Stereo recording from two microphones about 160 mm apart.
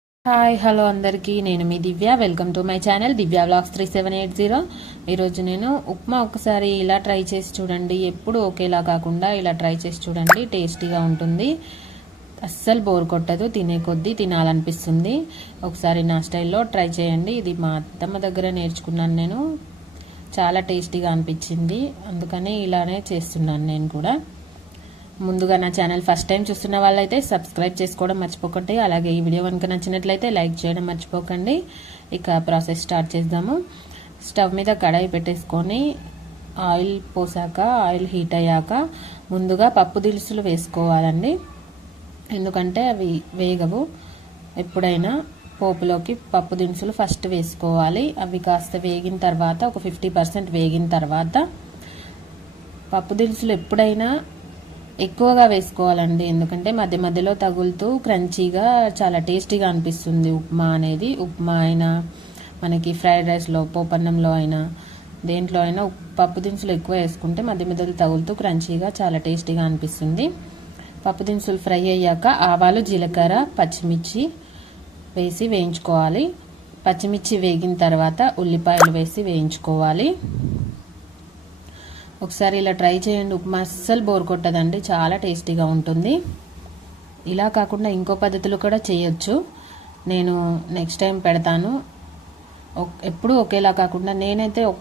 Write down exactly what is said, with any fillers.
Hi hello అందరికీ, నేను మీ దివ్య. Welcome to my channel Divya vlogs three seven eight zero. ఈరోజు నేను ఉప్మా ఒకసారి ఇలా ట్రై చేసి చూడండి. ఎప్పుడు ఒకేలా కాకుండా ఇలా ట్రై చేసి చూడండి. టేస్టీగా ఉంటుంది, అస్సలు బోర్ కొట్టదు, తినే కొద్దీ తినాలనిపిస్తుంది. ఒకసారి నా స్టైల్లో ట్రై చేయండి. ఇది మా అత్తమ్మ దగ్గర నేర్చుకున్నాను నేను. చాలా టేస్టీగా అనిపించింది, అందుకని ఇలానే చేస్తున్నాను నేను కూడా. ముందుగా నా ఛానల్ ఫస్ట్ టైం చూస్తున్న వాళ్ళైతే సబ్స్క్రైబ్ చేసుకోవడం మర్చిపోకండి. అలాగే ఈ వీడియో కనుక నచ్చినట్లయితే లైక్ చేయడం మర్చిపోకండి. ఇక ప్రాసెస్ స్టార్ట్ చేద్దాము. స్టవ్ మీద కడాయి పెట్టేసుకొని ఆయిల్ పోసాక, ఆయిల్ హీట్ అయ్యాక ముందుగా పప్పు దినుసులు వేసుకోవాలండి. ఎందుకంటే అవి వేగవు. ఎప్పుడైనా పోపులోకి పప్పు దినుసులు ఫస్ట్ వేసుకోవాలి. అవి కాస్త వేగిన తర్వాత, ఒక ఫిఫ్టీ పర్సెంట్ వేగిన తర్వాత, పప్పు దినుసులు ఎప్పుడైనా ఎక్కువగా వేసుకోవాలండి. ఎందుకంటే మధ్య మధ్యలో తగులుతూ క్రంచీగా చాలా టేస్టీగా అనిపిస్తుంది ఉప్మా అనేది. ఉప్మా అయినా, మనకి ఫ్రైడ్ రైస్లో, పోపన్నంలో అయినా, దేంట్లో అయినా పప్పు దినుసులు ఎక్కువ వేసుకుంటే మధ్య మధ్యలో తగులుతూ క్రంచీగా చాలా టేస్టీగా అనిపిస్తుంది. పప్పు దినుసులు ఫ్రై అయ్యాక ఆవాలు, జీలకర్ర, పచ్చిమిర్చి వేసి వేయించుకోవాలి. పచ్చిమిర్చి వేగిన తర్వాత ఉల్లిపాయలు వేసి వేయించుకోవాలి. ఒకసారి ఇలా ట్రై చేయండి. ఉప్మా అస్సలు బోర్ కొట్టదండి, చాలా టేస్టీగా ఉంటుంది. ఇలా కాకుండా ఇంకో పద్ధతులు కూడా చేయొచ్చు, నేను నెక్స్ట్ టైం పెడతాను. ఎప్పుడు ఒకేలా కాకుండా నేనైతే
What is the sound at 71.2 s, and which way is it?
A woman's voice, 35° right (ahead or behind).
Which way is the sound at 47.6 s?
40° right (ahead or behind).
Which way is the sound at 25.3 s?
40° right (ahead or behind).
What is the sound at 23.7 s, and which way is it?
Speech, 40° right (ahead or behind).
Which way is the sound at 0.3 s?
45° right (ahead or behind).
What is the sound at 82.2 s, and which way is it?
A woman's voice, 40° right (ahead or behind).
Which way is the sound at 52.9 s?
40° right (ahead or behind).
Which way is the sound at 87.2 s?
40° right (ahead or behind).